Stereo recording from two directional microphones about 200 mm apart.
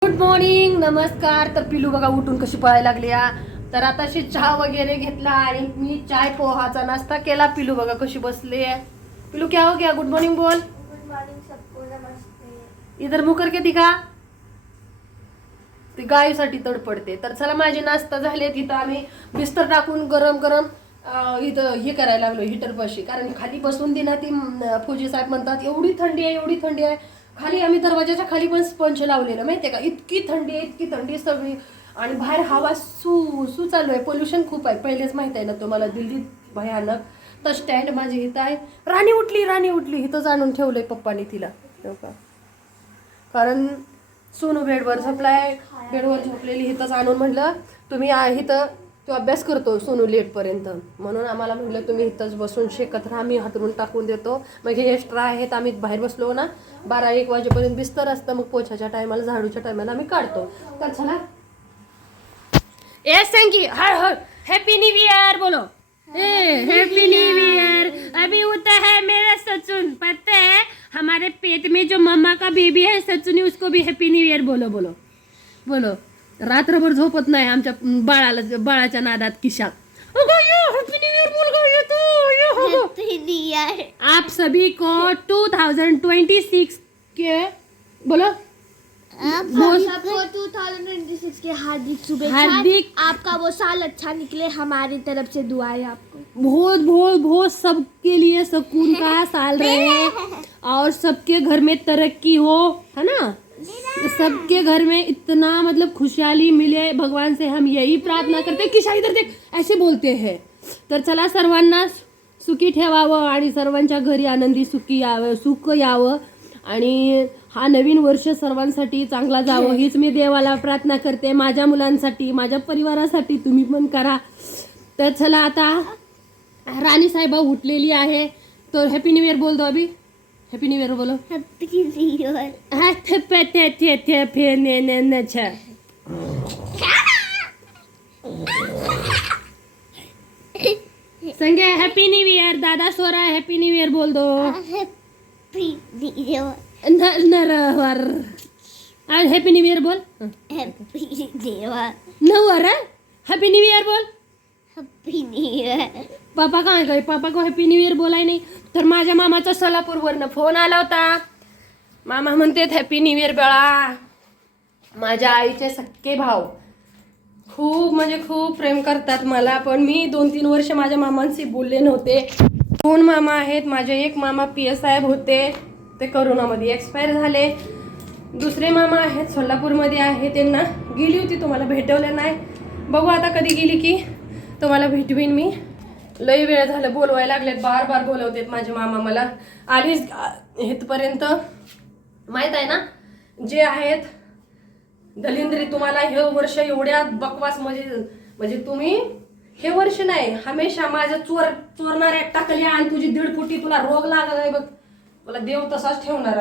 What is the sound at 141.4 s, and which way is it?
A woman's voice, 10° left (ahead or behind).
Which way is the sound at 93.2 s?
25° right (ahead or behind).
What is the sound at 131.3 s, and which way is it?
A woman's voice, 5° left (ahead or behind).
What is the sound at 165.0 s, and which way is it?
A woman's voice, 10° left (ahead or behind).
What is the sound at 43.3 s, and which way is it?
A woman's voice, 15° left (ahead or behind).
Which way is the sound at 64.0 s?
15° left (ahead or behind).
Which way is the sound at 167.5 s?
10° left (ahead or behind).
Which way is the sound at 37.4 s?
30° right (ahead or behind).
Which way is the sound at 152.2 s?
15° left (ahead or behind).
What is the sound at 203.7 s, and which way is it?
A woman's voice, 30° left (ahead or behind).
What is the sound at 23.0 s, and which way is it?
A woman's voice, 20° right (ahead or behind).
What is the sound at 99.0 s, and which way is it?
A child's voice, 15° left (ahead or behind).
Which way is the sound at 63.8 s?
Centre (ahead or behind).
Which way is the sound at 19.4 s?
10° right (ahead or behind).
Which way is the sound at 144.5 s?
Centre (ahead or behind).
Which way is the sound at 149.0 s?
15° left (ahead or behind).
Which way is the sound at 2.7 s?
5° right (ahead or behind).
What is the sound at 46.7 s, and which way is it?
A woman's voice, 30° right (ahead or behind).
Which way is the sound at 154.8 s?
Centre (ahead or behind).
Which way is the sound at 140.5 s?
5° right (ahead or behind).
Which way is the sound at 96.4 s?
15° left (ahead or behind).